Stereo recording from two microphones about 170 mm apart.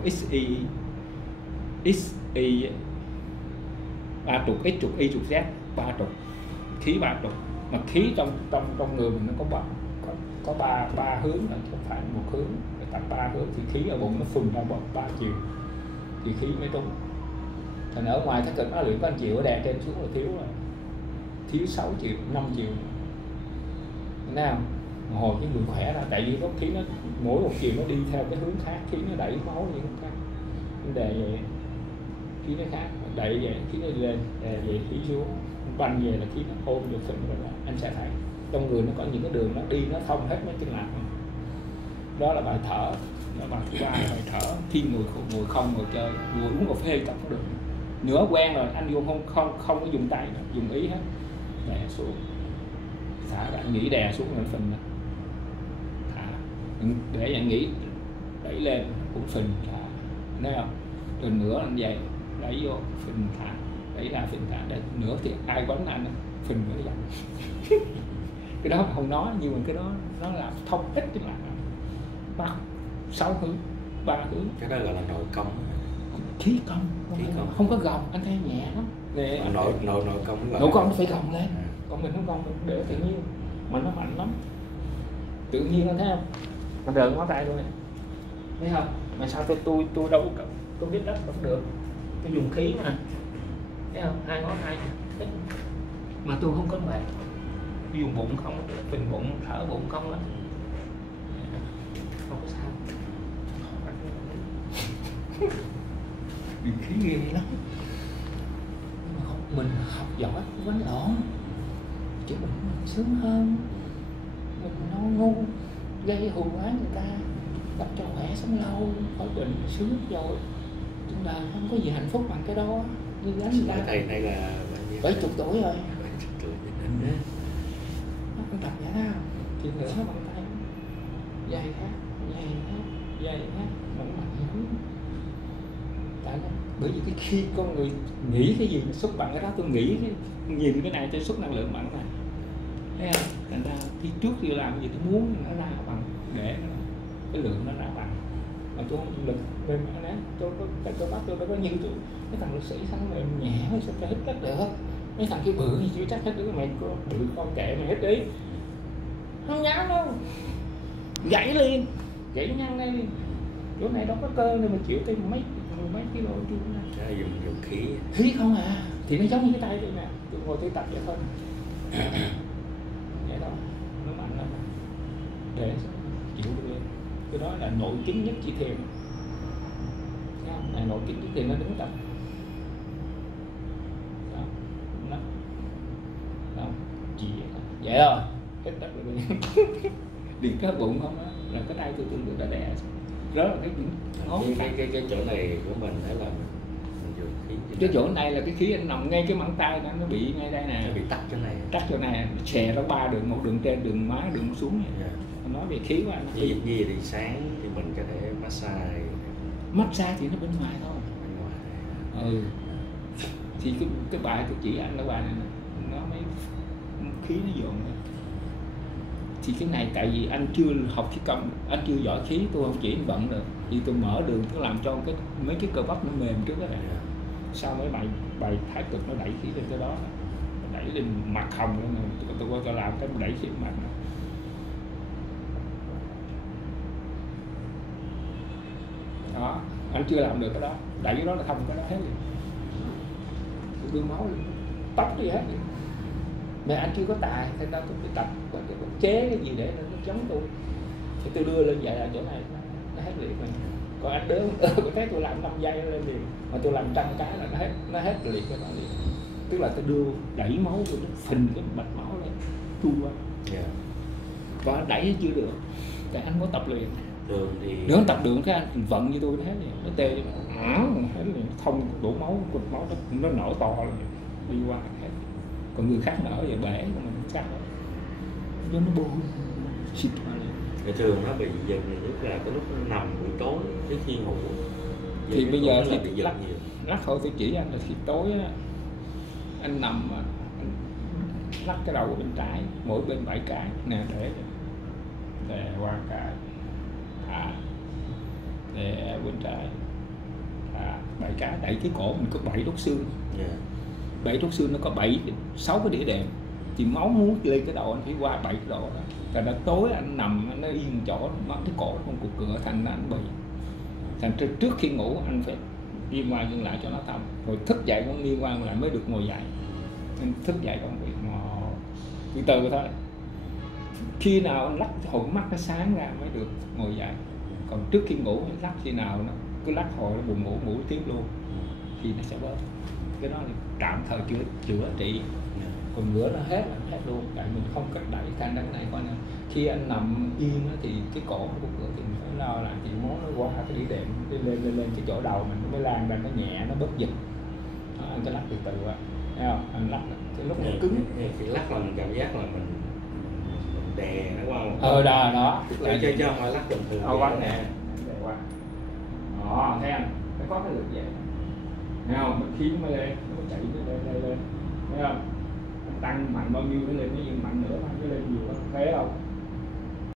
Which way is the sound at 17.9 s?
25° left (ahead or behind).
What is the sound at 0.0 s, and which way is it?
Speech, 45° left (ahead or behind).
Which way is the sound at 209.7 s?
40° left (ahead or behind).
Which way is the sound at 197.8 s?
35° left (ahead or behind).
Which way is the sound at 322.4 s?
35° left (ahead or behind).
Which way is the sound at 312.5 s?
35° left (ahead or behind).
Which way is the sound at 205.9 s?
35° left (ahead or behind).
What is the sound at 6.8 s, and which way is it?
Speech, 50° left (ahead or behind).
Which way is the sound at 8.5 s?
25° left (ahead or behind).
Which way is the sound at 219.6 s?
40° left (ahead or behind).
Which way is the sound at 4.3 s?
45° left (ahead or behind).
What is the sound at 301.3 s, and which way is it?
A man's voice, 40° left (ahead or behind).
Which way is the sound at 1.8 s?
45° left (ahead or behind).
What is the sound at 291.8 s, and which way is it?
Speech, 35° left (ahead or behind).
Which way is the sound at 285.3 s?
35° left (ahead or behind).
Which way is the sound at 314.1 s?
40° left (ahead or behind).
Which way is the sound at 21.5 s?
25° left (ahead or behind).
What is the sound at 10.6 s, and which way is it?
A man's voice, 20° left (ahead or behind).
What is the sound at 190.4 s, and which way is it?
Speech, 35° left (ahead or behind).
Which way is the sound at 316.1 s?
40° left (ahead or behind).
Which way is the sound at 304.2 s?
35° left (ahead or behind).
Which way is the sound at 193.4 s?
35° left (ahead or behind).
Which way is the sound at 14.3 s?
25° left (ahead or behind).